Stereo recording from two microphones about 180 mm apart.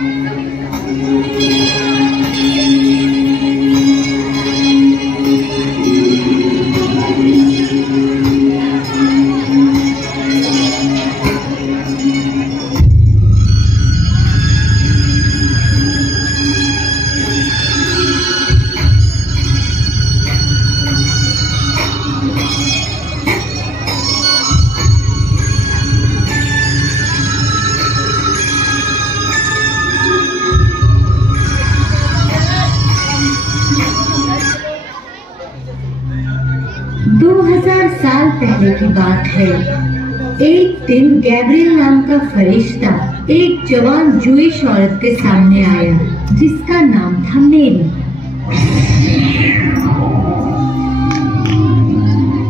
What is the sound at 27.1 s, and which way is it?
Music, 15° right (ahead or behind).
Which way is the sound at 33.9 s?
15° right (ahead or behind).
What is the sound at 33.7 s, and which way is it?
Music, 35° right (ahead or behind).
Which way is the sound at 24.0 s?
15° right (ahead or behind).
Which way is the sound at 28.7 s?
15° right (ahead or behind).